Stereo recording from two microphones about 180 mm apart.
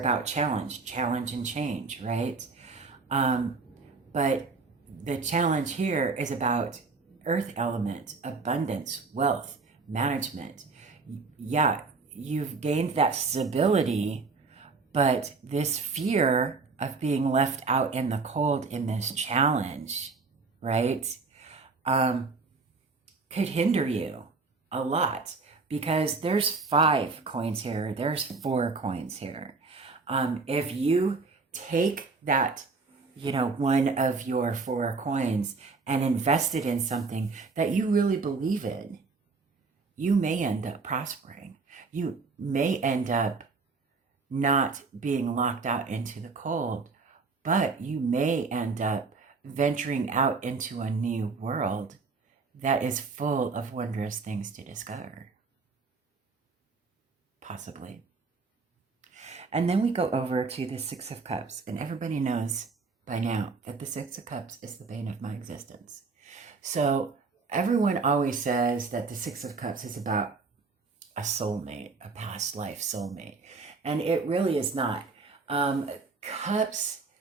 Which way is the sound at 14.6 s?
35° right (ahead or behind).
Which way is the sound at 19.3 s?
40° right (ahead or behind).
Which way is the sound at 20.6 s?
40° right (ahead or behind).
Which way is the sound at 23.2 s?
35° right (ahead or behind).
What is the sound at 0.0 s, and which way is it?
Speech, 40° right (ahead or behind).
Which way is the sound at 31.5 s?
50° right (ahead or behind).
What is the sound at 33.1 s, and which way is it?
Speech, 30° right (ahead or behind).